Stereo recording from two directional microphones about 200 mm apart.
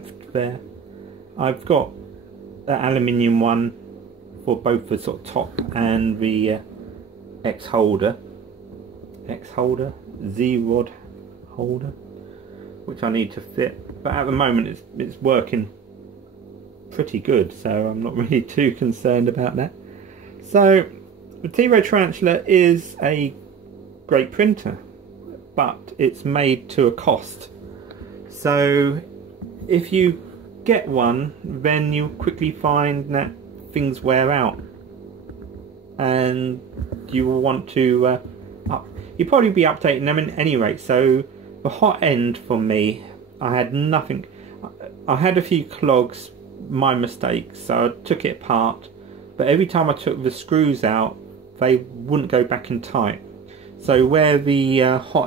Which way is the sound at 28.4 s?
15° right (ahead or behind).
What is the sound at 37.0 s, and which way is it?
Speech, 30° right (ahead or behind).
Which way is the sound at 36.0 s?
30° right (ahead or behind).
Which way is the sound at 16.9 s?
40° right (ahead or behind).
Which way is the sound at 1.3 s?
30° right (ahead or behind).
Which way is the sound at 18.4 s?
40° right (ahead or behind).